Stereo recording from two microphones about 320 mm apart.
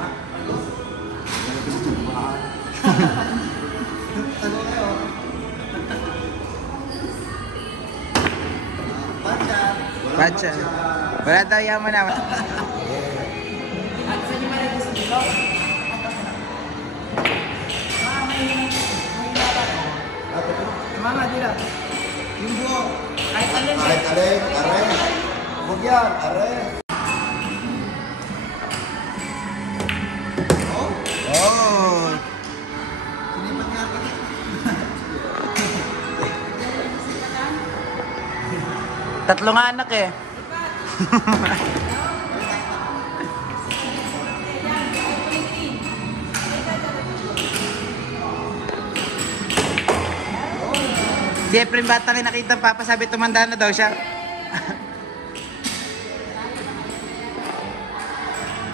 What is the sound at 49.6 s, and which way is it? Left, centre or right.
Ping, centre.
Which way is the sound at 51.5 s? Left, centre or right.
Centre.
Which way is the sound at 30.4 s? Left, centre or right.
Centre.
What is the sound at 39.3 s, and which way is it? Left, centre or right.
A man's voice, centre.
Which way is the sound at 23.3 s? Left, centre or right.
Centre.